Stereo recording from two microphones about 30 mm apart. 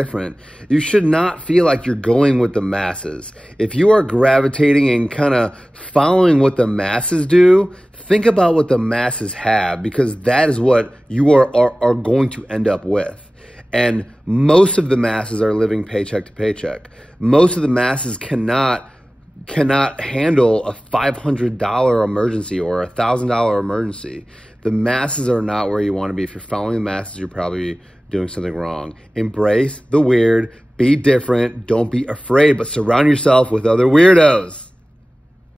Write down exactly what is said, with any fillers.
different. You should not feel like you're going with the masses. If you are gravitating and kind of following what the masses do, think about what the masses have, because that is what you are, are, are going to end up with. And most of the masses are living paycheck to paycheck. Most of the masses cannot cannot handle a five hundred dollar emergency or a one thousand dollar emergency. The masses are not where you want to be. If you're following the masses, you're probably doing something wrong. Embrace the weird, be different, don't be afraid, but surround yourself with other weirdos.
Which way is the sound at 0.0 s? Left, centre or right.
Left.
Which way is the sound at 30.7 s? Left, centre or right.
Left.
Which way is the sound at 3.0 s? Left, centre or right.
Left.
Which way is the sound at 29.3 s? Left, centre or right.
Left.